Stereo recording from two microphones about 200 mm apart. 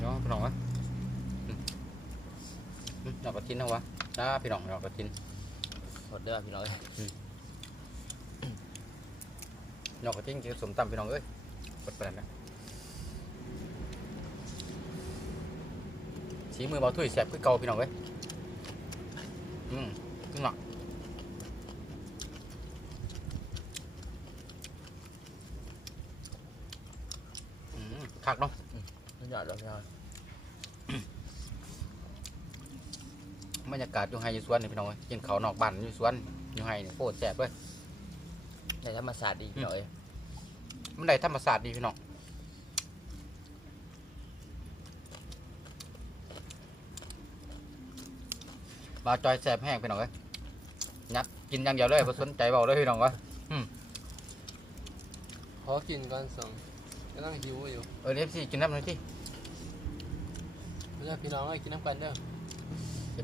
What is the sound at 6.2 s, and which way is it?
Speech, 25° left (ahead or behind).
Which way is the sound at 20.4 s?
Centre (ahead or behind).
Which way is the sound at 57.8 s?
5° left (ahead or behind).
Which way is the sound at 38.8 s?
20° left (ahead or behind).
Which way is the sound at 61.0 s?
20° right (ahead or behind).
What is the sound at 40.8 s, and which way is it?
Speech, centre (ahead or behind).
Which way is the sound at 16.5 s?
Centre (ahead or behind).